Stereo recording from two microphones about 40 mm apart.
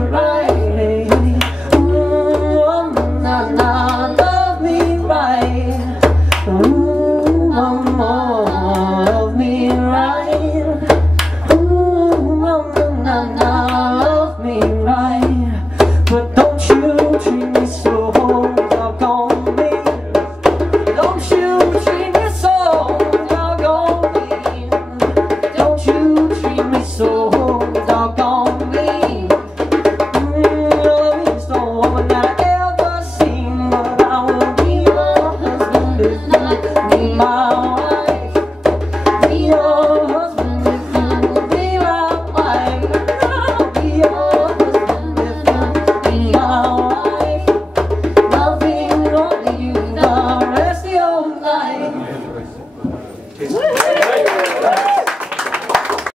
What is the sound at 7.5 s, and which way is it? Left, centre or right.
Music, right.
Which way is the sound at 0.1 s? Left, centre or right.
Centre.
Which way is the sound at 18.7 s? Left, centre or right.
Centre.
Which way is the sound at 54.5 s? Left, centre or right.
Centre.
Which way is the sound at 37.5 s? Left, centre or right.
Centre.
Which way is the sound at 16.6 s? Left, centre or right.
Centre.